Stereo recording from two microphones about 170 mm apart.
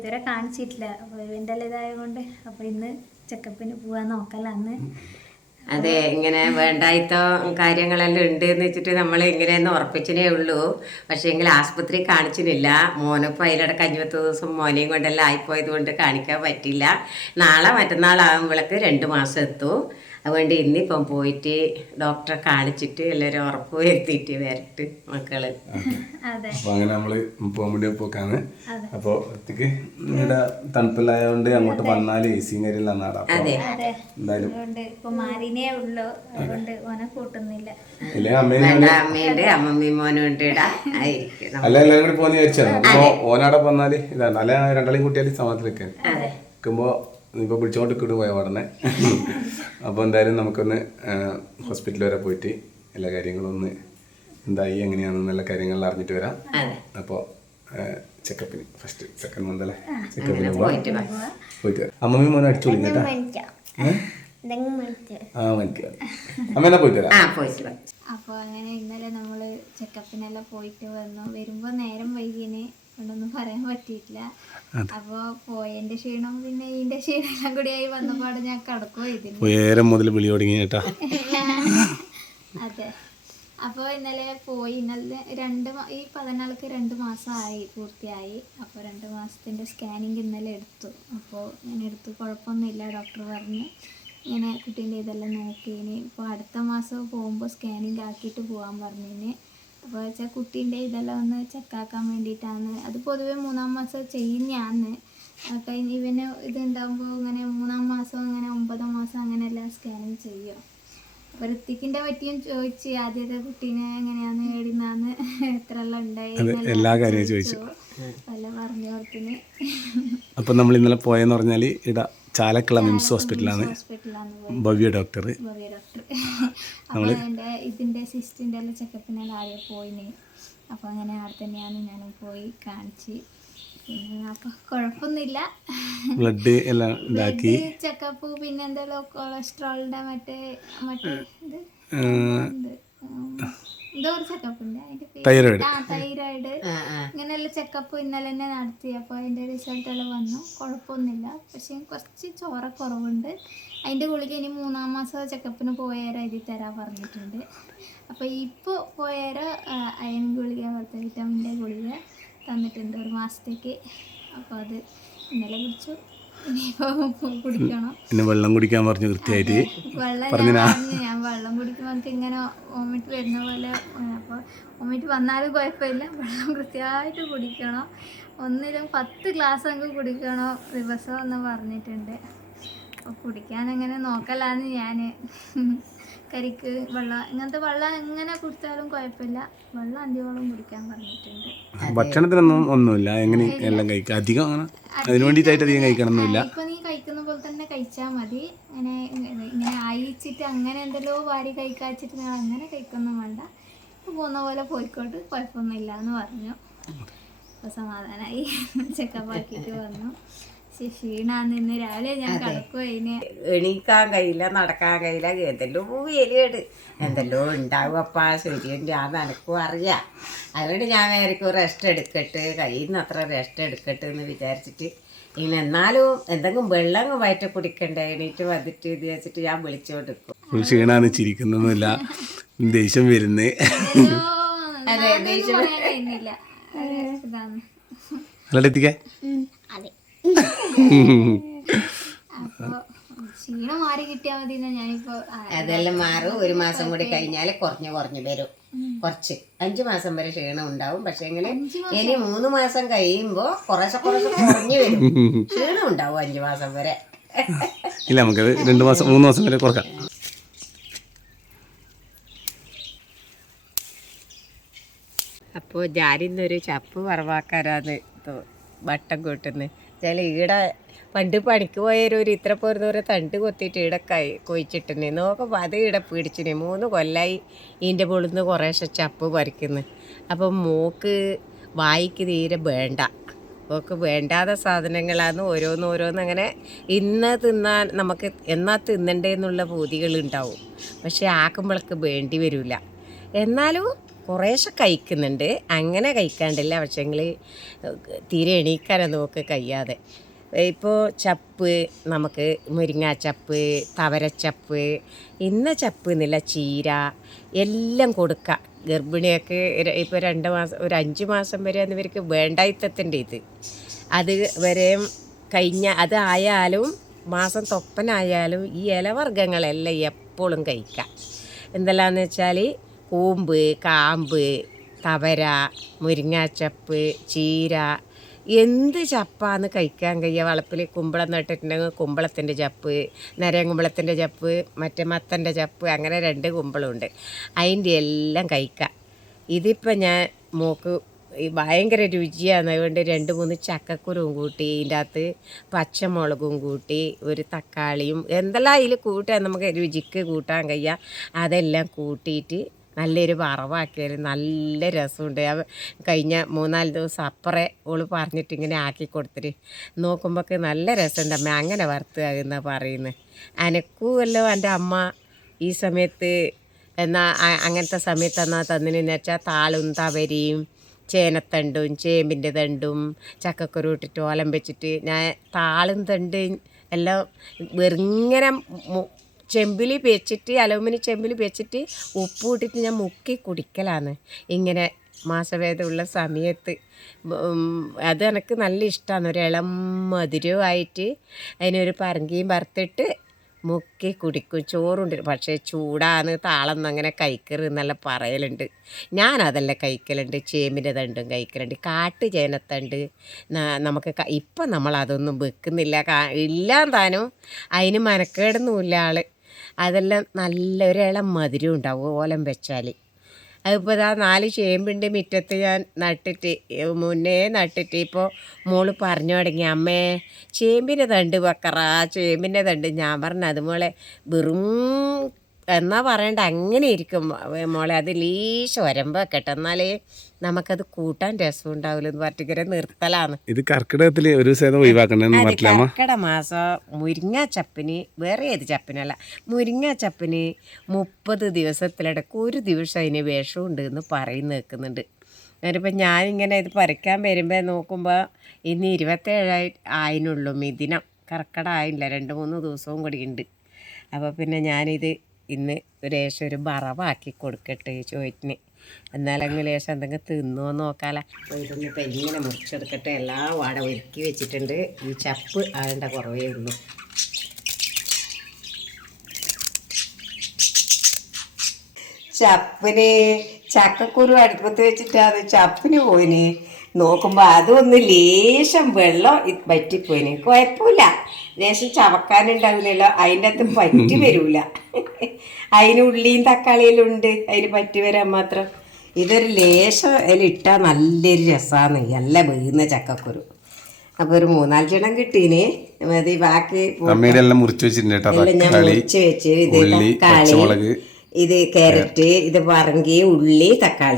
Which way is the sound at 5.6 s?
25° right (ahead or behind).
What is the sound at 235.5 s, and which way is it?
A child's voice, 25° right (ahead or behind).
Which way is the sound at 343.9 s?
5° right (ahead or behind).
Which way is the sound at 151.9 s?
20° right (ahead or behind).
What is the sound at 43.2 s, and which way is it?
A man's voice, 5° left (ahead or behind).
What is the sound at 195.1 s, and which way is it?
A man's voice, 10° right (ahead or behind).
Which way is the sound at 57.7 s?
5° left (ahead or behind).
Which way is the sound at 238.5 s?
5° right (ahead or behind).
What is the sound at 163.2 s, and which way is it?
Speech, 15° right (ahead or behind).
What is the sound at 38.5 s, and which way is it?
Speech, 20° right (ahead or behind).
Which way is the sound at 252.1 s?
15° left (ahead or behind).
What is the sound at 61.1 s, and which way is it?
Speech, 30° left (ahead or behind).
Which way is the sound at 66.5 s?
35° left (ahead or behind).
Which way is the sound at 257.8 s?
15° right (ahead or behind).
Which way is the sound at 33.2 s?
25° right (ahead or behind).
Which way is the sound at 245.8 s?
25° left (ahead or behind).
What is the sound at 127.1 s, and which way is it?
Speech, 15° right (ahead or behind).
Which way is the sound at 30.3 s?
20° left (ahead or behind).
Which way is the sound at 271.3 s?
35° right (ahead or behind).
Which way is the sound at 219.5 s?
20° left (ahead or behind).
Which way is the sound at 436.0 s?
20° right (ahead or behind).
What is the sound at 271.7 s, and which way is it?
Speech, 5° right (ahead or behind).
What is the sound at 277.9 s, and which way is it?
Speech, 5° right (ahead or behind).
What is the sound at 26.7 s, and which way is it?
Speech, 35° left (ahead or behind).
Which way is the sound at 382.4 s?
5° right (ahead or behind).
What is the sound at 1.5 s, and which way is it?
Speech, 5° left (ahead or behind).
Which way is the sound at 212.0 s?
10° right (ahead or behind).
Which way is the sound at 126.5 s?
10° right (ahead or behind).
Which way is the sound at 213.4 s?
20° left (ahead or behind).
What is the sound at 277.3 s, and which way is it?
Speech, 35° right (ahead or behind).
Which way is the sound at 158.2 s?
20° right (ahead or behind).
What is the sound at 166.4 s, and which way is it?
Speech, 10° right (ahead or behind).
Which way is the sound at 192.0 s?
15° left (ahead or behind).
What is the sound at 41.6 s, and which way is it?
Speech, 25° left (ahead or behind).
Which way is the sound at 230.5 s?
5° right (ahead or behind).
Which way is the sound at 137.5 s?
15° right (ahead or behind).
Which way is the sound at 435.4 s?
10° right (ahead or behind).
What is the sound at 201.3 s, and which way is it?
A woman's voice, 20° right (ahead or behind).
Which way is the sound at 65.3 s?
20° left (ahead or behind).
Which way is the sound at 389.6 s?
10° right (ahead or behind).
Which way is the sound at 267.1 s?
5° right (ahead or behind).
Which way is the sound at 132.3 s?
10° right (ahead or behind).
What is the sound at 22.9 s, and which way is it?
Speech, 25° right (ahead or behind).